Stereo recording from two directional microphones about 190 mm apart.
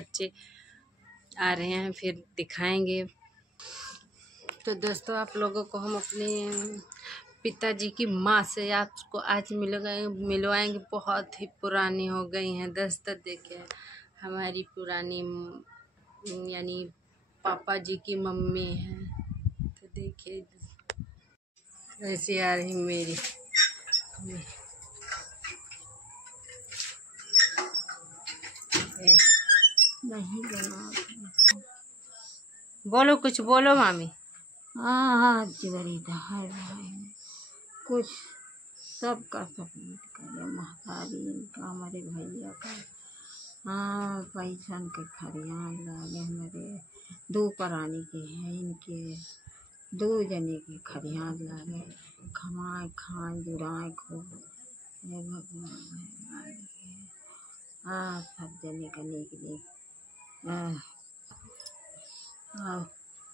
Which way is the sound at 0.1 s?
Centre (ahead or behind).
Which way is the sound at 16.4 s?
75° right (ahead or behind).